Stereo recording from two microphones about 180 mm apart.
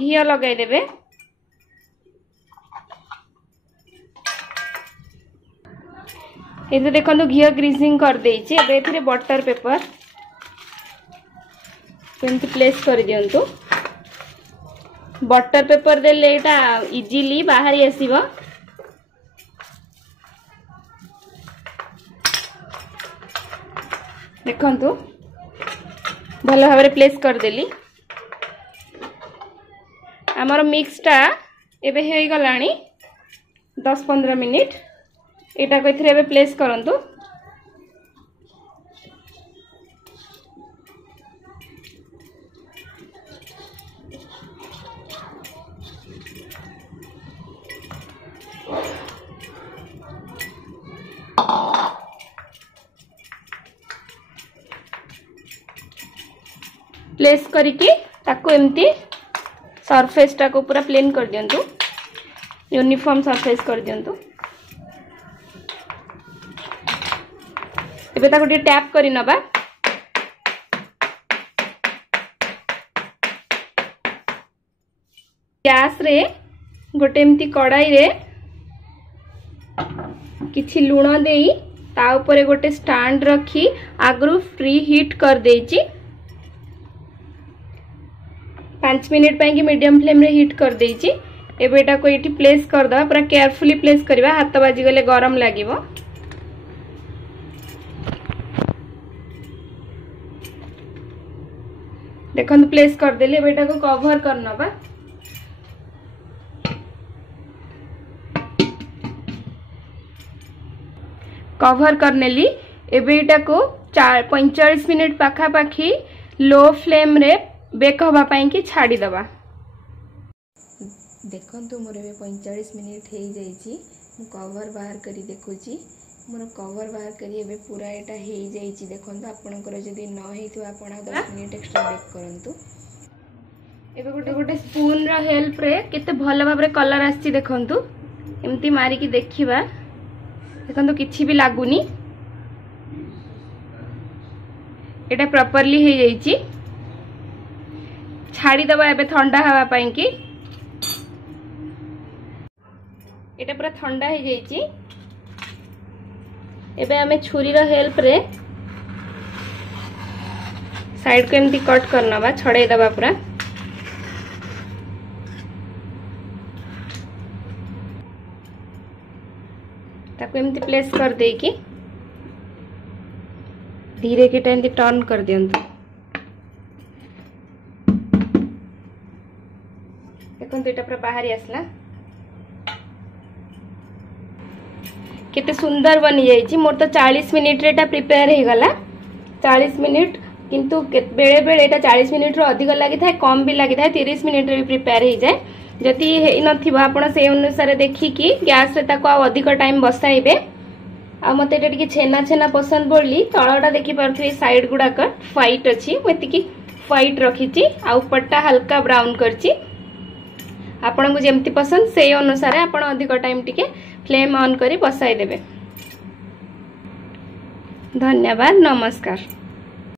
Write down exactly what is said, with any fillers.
घी लगे देबे। ये देखो घी ग्रीजिंग कर देइछि। एबे एथिरे बटर पेपर केमती प्लेस कर दियंतु। बटर पेपर देले एटा इजीली बाहरी आसीबो। देखंतु भल भाव में प्लेस कर देली। आमर मिक्सटा एबे हे गलानी दस पंद्रह मिनिट। एटा को इथरे एबे प्लेस करंतु। प्लेस करिकी ताको एमती सरफेस टा को पूरा प्लेन कर दियंतु। यूनिफॉर्म सरफेस कर दियंतु। एबे ताको टैप करी नबा। गैस रे गोटे एमती कड़ाई रे किछि लूण देई ता ऊपर गोटे स्टैंड रखी आगरु फ्री हीट कर देइछि। पांच मिनिट पाई कि मीडियम फ्लेम रे हीट कर देइछि। एबे एटा को एठी प्लेस कर दबा। पूरा केयरफुली प्लेस करबा, हाथ बाजी गले गरम लागिवो। देखंतु प्लेस कर देली। एबे एटा को कवर कर नबा। कवर करनेली। एबे एटा को पैंतालीस मिनिट पाखा पाखी लो फ्लेम रे बेक हवा पाई कि छाड़ी दबा। देखंतु मोर ए पैंतालीस मिनिट हे जाईची। मु कवर बाहर करी देखुची। मोर कवर बाहर करी एबे पूरा एटा हे जाईची। देखंतु आपनकर जदी न हेइथो आपण दस मिनिट एक्स्ट्रा बेक करंतु। एबे गोटे गोटे स्पून रा हेल्प रे केते भलो भाबरे कलर आछि। देखंतु एम्ति मारी कि देखिबा। देखंतु किछि भी लागुनी। एटा प्रॉपर्ली हे जाईची। छाड़ी दबा एबे ठंडा हवा पाई कि। एटा पूरा ठंडा हे जाईची। एबे हमें छुरी रो हेल्प रे साइड को एमती कट करना बा। छड़ाई दबा पूरा। ताको एमती प्लेस कर दे कि धीरे के टाइम टर्न कर दियंतु। देखंतु एटा पूरा बाहरी आसला। केते सुंदर बनी जाइछि। मोर तो चालीस मिनिट रे एटा प्रिपेयर हे गला। चालीस मिनिट किंतु बेले बेले एटा चालीस मिनिट रो अधिक लागि थाए, कम भी लागि थाए। तीस मिनिट रे भी प्रिपेयर हे जाय। जति हे नथिबो आपण से अनुसार देखि कि गैस रे ताको आ अधिक टाइम बसाइबे। आ मते एटा टिके छेना छेना पसंद बोली तळटा देखि परथि साइड गुडा का व्हाइट अछि। मते कि व्हाइट रखिछि आ ऊपरटा हल्का ब्राउन करछि। आपन को जेमती पसंद से अनुसार आपन अधिक टाइम टिके फ्लेम ऑन करी बसाई देबे। धन्यवाद। नमस्कार।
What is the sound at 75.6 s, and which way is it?
A woman's voice, centre (ahead or behind).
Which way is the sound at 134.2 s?
55° right (ahead or behind).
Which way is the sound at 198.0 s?
10° right (ahead or behind).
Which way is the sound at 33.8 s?
15° left (ahead or behind).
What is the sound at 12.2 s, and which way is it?
Speech, 25° left (ahead or behind).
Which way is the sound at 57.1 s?
20° left (ahead or behind).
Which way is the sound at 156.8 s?
25° left (ahead or behind).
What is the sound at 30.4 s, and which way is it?
A woman's voice, 5° left (ahead or behind).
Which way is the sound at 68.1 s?
15° right (ahead or behind).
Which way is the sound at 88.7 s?
10° left (ahead or behind).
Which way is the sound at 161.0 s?
5° left (ahead or behind).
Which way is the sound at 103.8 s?
30° right (ahead or behind).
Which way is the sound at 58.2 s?
Centre (ahead or behind).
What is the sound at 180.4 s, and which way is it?
A woman's voice, 15° left (ahead or behind).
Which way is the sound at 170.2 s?
15° left (ahead or behind).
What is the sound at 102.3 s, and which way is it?
A woman's voice, centre (ahead or behind).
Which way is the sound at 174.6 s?
35° right (ahead or behind).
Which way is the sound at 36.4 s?
Centre (ahead or behind).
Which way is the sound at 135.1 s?
30° right (ahead or behind).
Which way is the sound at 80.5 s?
10° left (ahead or behind).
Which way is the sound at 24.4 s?
25° left (ahead or behind).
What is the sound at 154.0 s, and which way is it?
A woman's voice, 20° left (ahead or behind).